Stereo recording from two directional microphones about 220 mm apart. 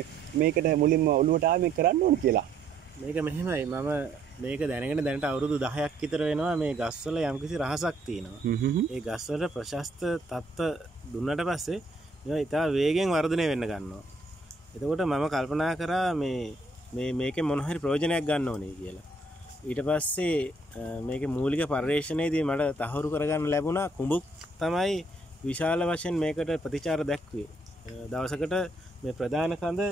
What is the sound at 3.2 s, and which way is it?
Speech, 10° right (ahead or behind).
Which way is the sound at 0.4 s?
40° right (ahead or behind).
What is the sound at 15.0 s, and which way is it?
Speech, centre (ahead or behind).